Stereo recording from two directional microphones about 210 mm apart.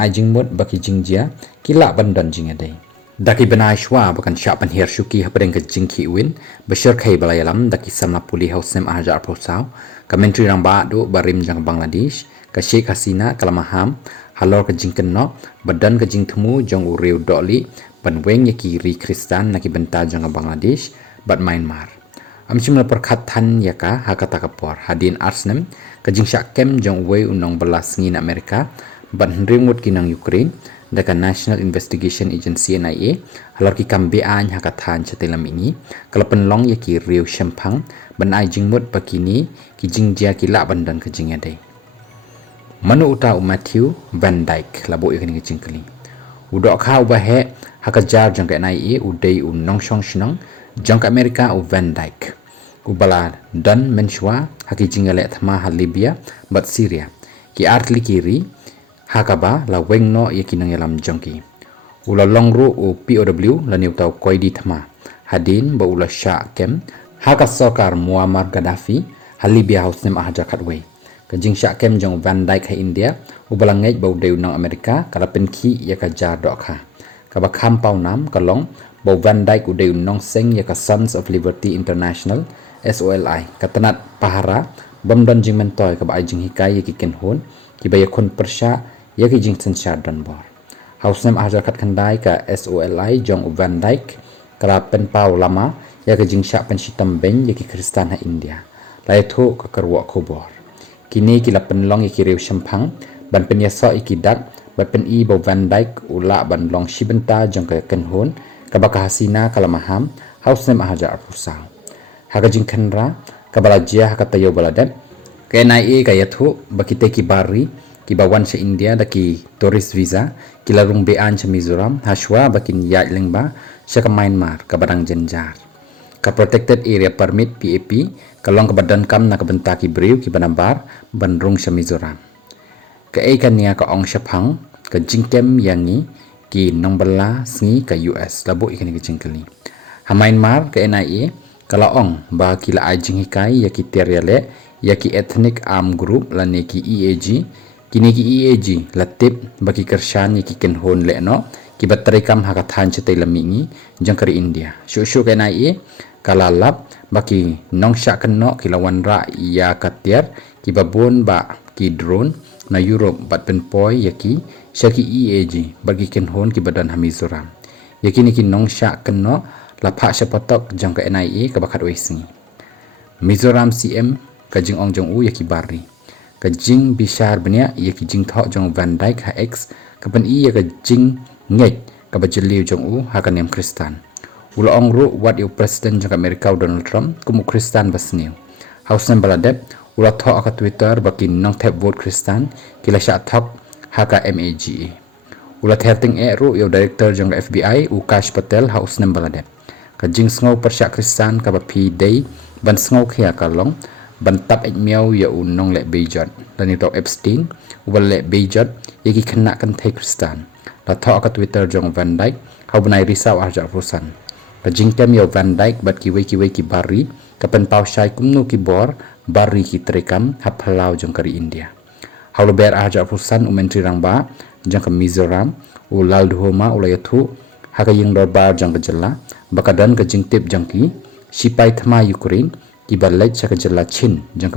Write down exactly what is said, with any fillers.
ajing mut baki jingjia kila bandon jingadai daki benai shwa bakan syapan her syuki hapadeng ke jingki win besyar khai balayalam daki samna puli hausem ahajar prosau ka menteri rang ba do barim jang Bangladesh ka Sheikh Hasina kalamaham halor ke jingken no badan ke jingtemu jong ureu doli ban weng yaki ri Kristan naki benta jang Bangladesh bat Myanmar amchimla perkhatan yaka hakata kapor hadin arsnem ke jingsyak kem jong wei unong belas ngin Amerika ban ringmut kinang Ukraine dakan National Investigation Agency N I A halor ki kam bean hakatan chatelam ini kalapen long yaki riu shempang ban ai jingmut bakini ki jingjia kila bandan ke jingadai manu uta Matthew Van Dyke labo yakini ke jingkali udok kha ubahe hakajar jang ke N I A udai unong shong shnong jang ke Amerika u Van Dyke ubala dan menshwa haki jingale thma ha Libya bat Syria ki artli kiri hakaba la wengno yakinang yalam jongki ula longru u P O W la niutau koidi thma hadin ba ula sha kem haka sokar Muammar Gaddafi ha Libya hausnem ahaja katwe ka jing sha kem jong Van Dyke ha India ubala ngej ba udeu nang Amerika kala penki yaka jar dokha ka ba khampau nam kalong ba Van Dyke udeu nong seng yaka Sons of Liberty International S O L I katanat pahara bamdon jing mentoy ka ba jing hikai yaki kenhon ki ba yakon persya yaki jing sensar dan bor hausnem ahajar kat kandai ka S O L I jong Van Dyke kala pen pau lama yaki jing sya pen sitam ben yaki Kristan ha India lai thu ka karwa khobor kini kila pen long yaki riu shempang ban pen yaso iki dak ban pen i ba Van Dyke ula ban long shibenta jong ka kenhon ka ba Hasina kalamaham hausnem ahajar pusau haga jing khandra kabala jia hakatayo baladat ke N I A ka yathu bakite ki bari ki bawan sa India daki tourist visa kilarung bean sa Mizoram haswa bakin ya lengba sa ka Myanmar ka barang jenjar ka protected area permit P A P kalong ka badan kam na kabenta ki briw ki banambar banrung sa Mizoram ka e kania ka ong syapang ka jingkem yangi ki nombala sngi ka U S labo ikani ki jingkali ha Myanmar ka N I A kalaong ba kila ajing hikai yaki teriale yaki ethnic armed group lane ki E A G kini ki E A G latip baki kershan yaki kenhon leno ki batarikam hakathan chete lamingi jangkari India syusyu N I A kalalap baki nongsha kenno kilawan ra ya katiar ki babon ba ki drone na Europe bat penpoy yaki syaki E A G bagi kenhon ki badan Mizoram yakini ki nongsha kenno lapa sepotok jang ke N I A ka bakat wesngi Mizoram C M ka jing ong jong u yaki bari ka jing bishar benya yaki jing thok jong Van Dyke ha X ka pen i ka jing ngej ka bajeliu jong u ha ka nem Kristan ula ong ru wat yu president jang Amerika Donald Trump kumu Kristan basniu hausan baladet ula thok ka Twitter baki nong tap vote Kristan kila sya thok ha ka M A G A ula therting e ru yu director jang F B I Ukash Patel haus nem baladet ka jing sngo persya Kristan ka ba pi day ban sngo khia kalong ban tap ek miao ya unong le bejot dan itu Epstein ubal le bejot yaki kena kan thai Kristan la tho ka Twitter jong Van Dyke hau banai risau arja rusan ka jing tem yo Van Dyke bat ki we ki we ki bari ka pen pau shai kumnu ki bor bari ki trekam haphalau jong kari India hau lo ber arja rusan u menteri rang ba jang ka Mizoram u laldhoma ulayathu haka ying dorbar jang kejela bakadan ke jingtip jangki sipai thma Ukraine ki balai cha kejela Chin jang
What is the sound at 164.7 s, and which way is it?
Speech, 45° left (ahead or behind).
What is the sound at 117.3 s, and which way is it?
Speech, 45° left (ahead or behind).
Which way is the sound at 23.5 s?
45° left (ahead or behind).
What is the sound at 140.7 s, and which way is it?
Speech, 45° left (ahead or behind).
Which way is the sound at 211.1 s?
45° left (ahead or behind).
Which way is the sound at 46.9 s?
40° left (ahead or behind).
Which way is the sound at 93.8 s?
40° left (ahead or behind).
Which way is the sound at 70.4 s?
35° left (ahead or behind).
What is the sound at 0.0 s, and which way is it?
Speech, 35° left (ahead or behind).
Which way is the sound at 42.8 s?
40° left (ahead or behind).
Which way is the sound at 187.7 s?
45° left (ahead or behind).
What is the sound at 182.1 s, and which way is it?
Speech, 45° left (ahead or behind).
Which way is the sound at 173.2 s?
40° left (ahead or behind).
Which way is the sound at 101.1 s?
35° left (ahead or behind).